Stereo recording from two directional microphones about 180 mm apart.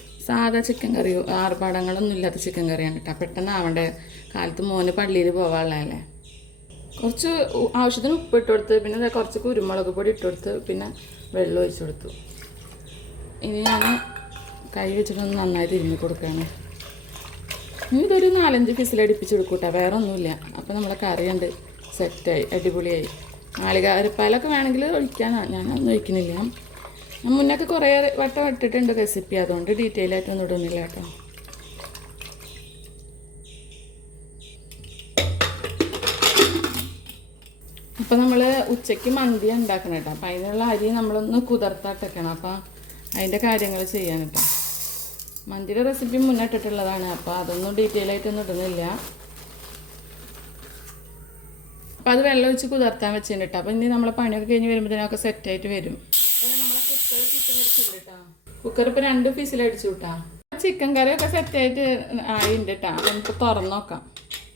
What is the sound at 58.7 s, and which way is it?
A woman's voice, 35° left (ahead or behind).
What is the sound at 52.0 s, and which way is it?
A woman's voice, 50° left (ahead or behind).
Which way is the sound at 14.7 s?
40° left (ahead or behind).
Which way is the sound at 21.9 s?
35° left (ahead or behind).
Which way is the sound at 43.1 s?
45° left (ahead or behind).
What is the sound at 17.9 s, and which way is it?
A woman's voice, 35° left (ahead or behind).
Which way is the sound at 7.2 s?
55° left (ahead or behind).